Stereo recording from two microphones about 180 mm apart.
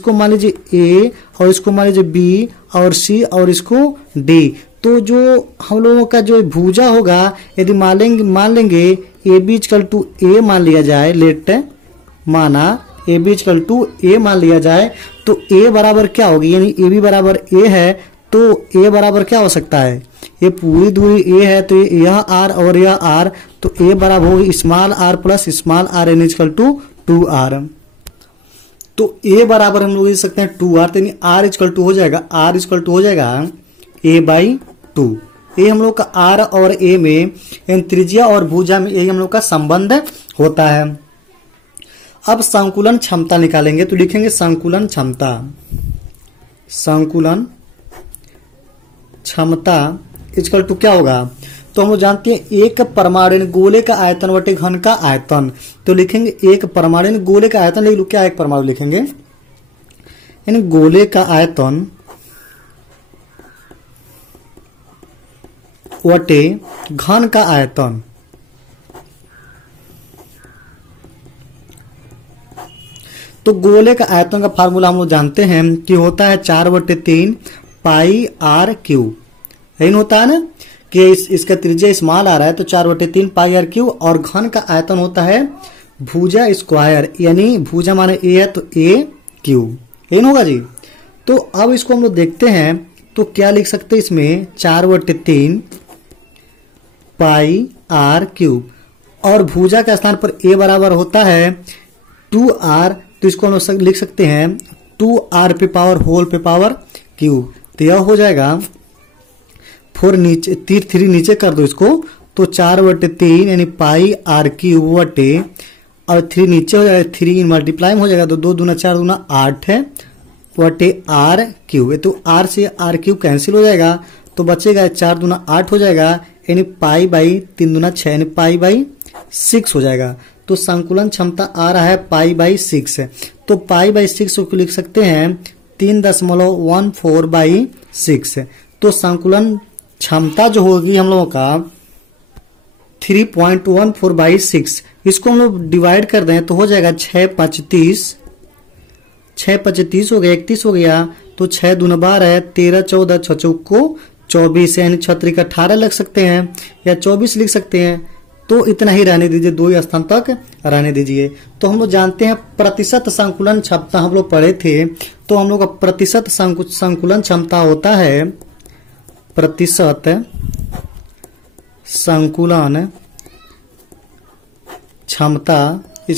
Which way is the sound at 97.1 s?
50° left (ahead or behind).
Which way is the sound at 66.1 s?
45° left (ahead or behind).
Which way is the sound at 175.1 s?
55° left (ahead or behind).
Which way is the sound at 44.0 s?
60° left (ahead or behind).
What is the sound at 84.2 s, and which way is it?
Speech, 55° left (ahead or behind).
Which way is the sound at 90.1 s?
35° left (ahead or behind).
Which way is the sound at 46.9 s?
55° left (ahead or behind).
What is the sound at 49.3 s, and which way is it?
Speech, 55° left (ahead or behind).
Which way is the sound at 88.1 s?
50° left (ahead or behind).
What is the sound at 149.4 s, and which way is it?
Speech, 60° left (ahead or behind).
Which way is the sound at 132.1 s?
50° left (ahead or behind).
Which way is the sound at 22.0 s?
55° left (ahead or behind).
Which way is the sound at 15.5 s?
55° left (ahead or behind).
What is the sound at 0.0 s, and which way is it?
Speech, 55° left (ahead or behind).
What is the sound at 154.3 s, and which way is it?
Speech, 60° left (ahead or behind).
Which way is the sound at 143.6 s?
55° left (ahead or behind).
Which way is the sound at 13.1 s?
35° left (ahead or behind).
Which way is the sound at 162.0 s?
40° left (ahead or behind).